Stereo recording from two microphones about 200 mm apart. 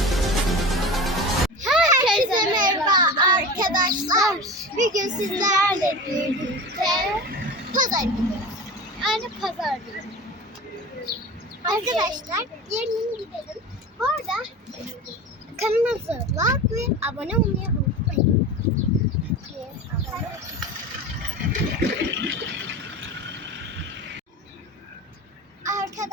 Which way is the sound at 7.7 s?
40° right (ahead or behind).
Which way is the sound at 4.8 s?
40° right (ahead or behind).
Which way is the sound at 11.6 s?
20° right (ahead or behind).